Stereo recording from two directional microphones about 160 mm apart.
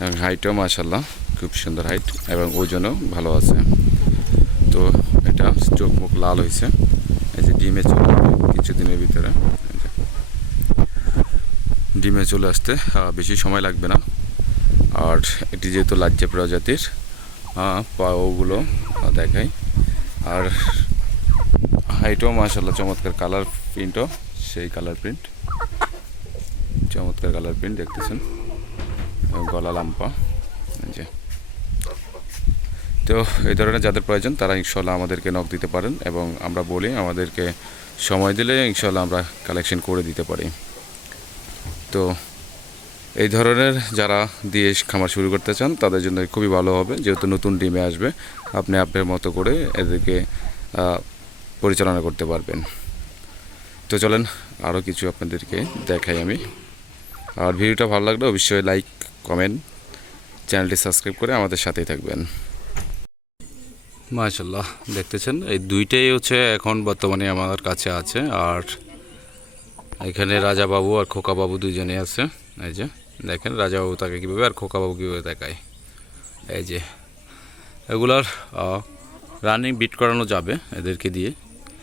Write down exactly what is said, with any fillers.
এবং হাইটও মাশাআল্লাহ খুব সুন্দর হাইট এবং ওজনও ভালো আছে। তো এটা চোখ মুখ লাল হয়েছে, এই যে ডিমে চলে আসবে কিছুদিনের ভিতরে, ডিমে চলে আসতে বেশি সময় লাগবে না। আর এটি যেহেতু লাজ্জা প্রজাতির, পাওগুলো দেখাই, আর হাইটও মাশাআল্লাহ চমৎকার, কালার প্রিন্টও সেই কালার প্রিন্ট, চমৎকার কালার প্রিন্ট দেখতেছেন, গলা লাম্পা। যে তো এই ধরনের যাদের প্রয়োজন তারা ইনশাআল্লাহ আমাদেরকে নক দিতে পারেন এবং আমরা বলি আমাদেরকে সময় দিলে ইনশাআল্লাহ আমরা কালেকশন করে দিতে পারি। তো এই ধরনের যারা দিয়ে খামার শুরু করতে চান তাদের জন্য খুবই ভালো হবে, যেহেতু নতুন ডিমে আসবে, আপনি আপনার মতো করে এদেরকে পরিচালনা করতে পারবেন। তো চলেন আরও কিছু আপনাদেরকে দেখাই আমি। আর ভিডিওটা ভালো লাগলে অবশ্যই লাইক, কমেন্ট, চ্যানেলটি সাবস্ক্রাইব করে আমাদের সাথেই থাকবেন। মাশাআল্লাহ দেখতেছেন এই দুইটাই হচ্ছে এখন বর্তমানে আমার কাছে আছে। আর এখানে রাজাবাবু আর খোকাবাবু দুইজনেই আছে। এই যে দেখেন রাজাবাবু তাকে কীভাবে আর খোকাবাবু কীভাবে দেখায়। এই যে এগুলার রানিং বিট করানো যাবে এদেরকে দিয়ে,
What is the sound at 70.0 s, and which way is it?
Speech, centre (ahead or behind).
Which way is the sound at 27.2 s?
10° left (ahead or behind).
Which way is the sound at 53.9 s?
Centre (ahead or behind).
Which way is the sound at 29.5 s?
10° left (ahead or behind).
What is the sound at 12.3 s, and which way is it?
Speech, 45° left (ahead or behind).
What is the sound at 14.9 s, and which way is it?
Speech, 5° left (ahead or behind).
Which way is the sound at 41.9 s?
Centre (ahead or behind).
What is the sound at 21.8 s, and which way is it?
Speech, centre (ahead or behind).